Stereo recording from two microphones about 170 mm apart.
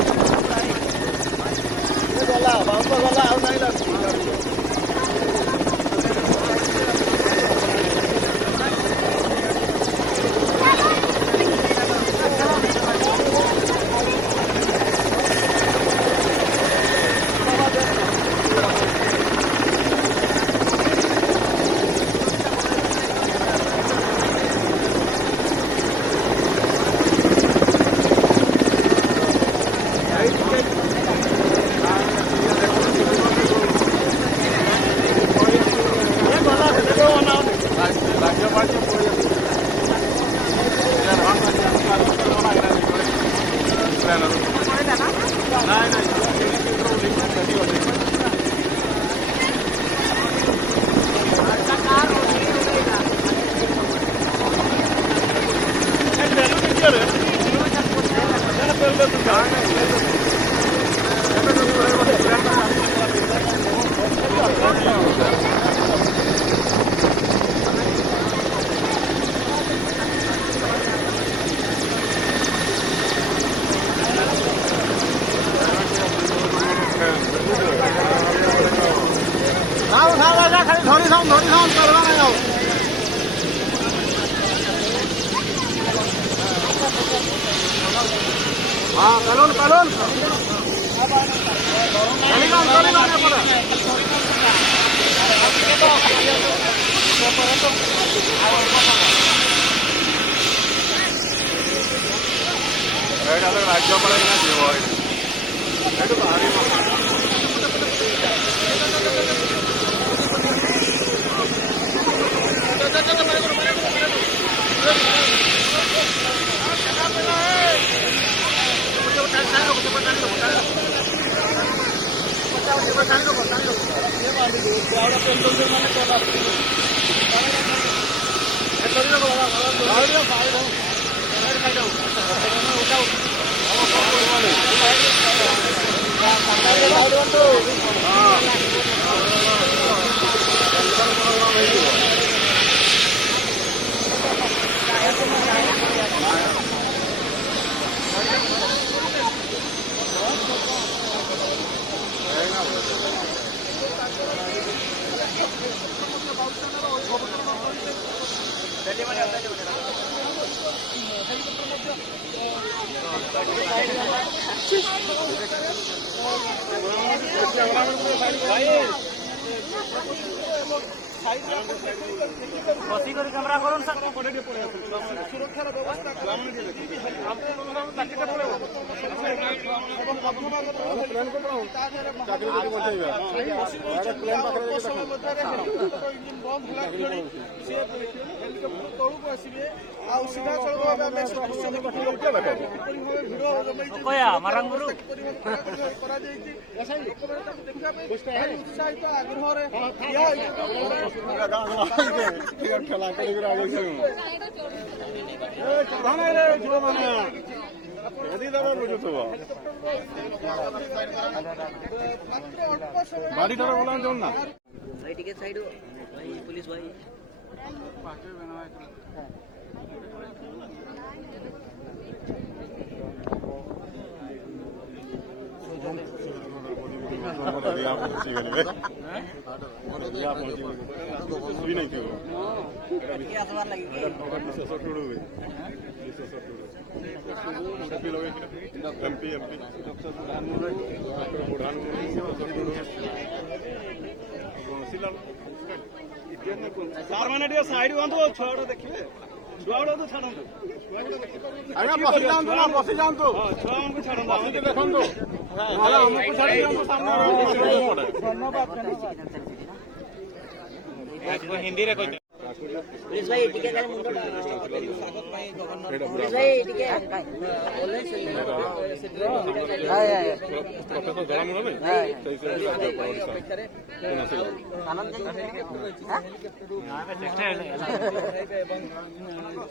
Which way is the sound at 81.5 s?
Centre (ahead or behind).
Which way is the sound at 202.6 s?
40° right (ahead or behind).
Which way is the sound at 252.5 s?
40° right (ahead or behind).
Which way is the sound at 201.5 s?
30° right (ahead or behind).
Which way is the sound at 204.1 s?
20° right (ahead or behind).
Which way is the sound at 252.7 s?
20° right (ahead or behind).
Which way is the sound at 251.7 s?
30° right (ahead or behind).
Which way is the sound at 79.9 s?
20° right (ahead or behind).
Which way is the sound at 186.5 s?
45° left (ahead or behind).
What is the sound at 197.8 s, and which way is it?
Speech, 60° left (ahead or behind).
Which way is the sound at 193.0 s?
65° left (ahead or behind).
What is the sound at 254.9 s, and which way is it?
A man's voice, 45° right (ahead or behind).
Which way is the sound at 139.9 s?
Centre (ahead or behind).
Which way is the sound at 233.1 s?
35° right (ahead or behind).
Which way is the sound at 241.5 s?
50° right (ahead or behind).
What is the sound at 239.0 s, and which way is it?
Speech, 40° right (ahead or behind).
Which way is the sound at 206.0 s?
45° right (ahead or behind).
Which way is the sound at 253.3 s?
45° right (ahead or behind).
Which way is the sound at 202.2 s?
15° right (ahead or behind).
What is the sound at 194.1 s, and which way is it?
A man's voice, centre (ahead or behind).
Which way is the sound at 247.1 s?
45° right (ahead or behind).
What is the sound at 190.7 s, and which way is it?
Speech, 55° left (ahead or behind).